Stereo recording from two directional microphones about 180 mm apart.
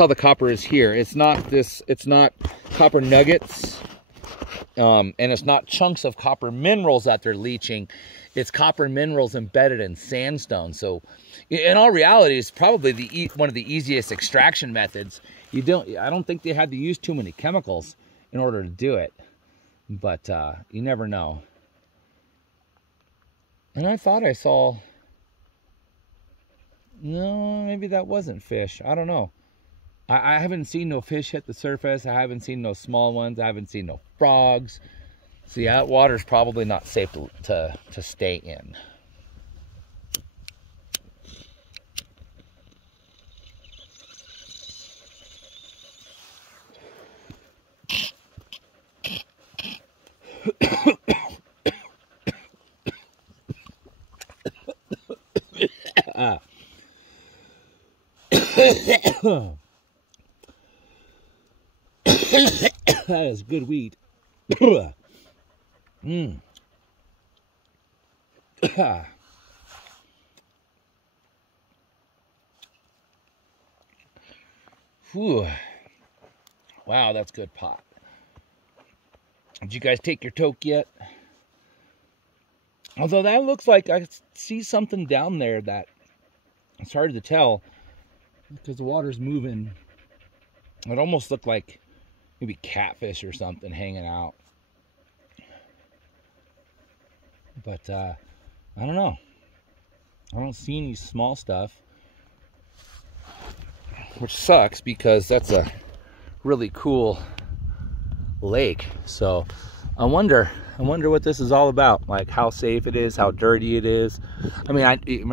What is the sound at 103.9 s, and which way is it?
Speech, 50° left (ahead or behind).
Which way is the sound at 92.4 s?
45° left (ahead or behind).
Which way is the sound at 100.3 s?
40° left (ahead or behind).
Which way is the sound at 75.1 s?
50° left (ahead or behind).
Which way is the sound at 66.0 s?
40° left (ahead or behind).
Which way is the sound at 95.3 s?
45° left (ahead or behind).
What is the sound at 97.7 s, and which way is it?
Speech, 45° left (ahead or behind).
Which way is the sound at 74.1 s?
50° left (ahead or behind).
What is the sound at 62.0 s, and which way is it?
Cough, 45° left (ahead or behind).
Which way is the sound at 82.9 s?
45° left (ahead or behind).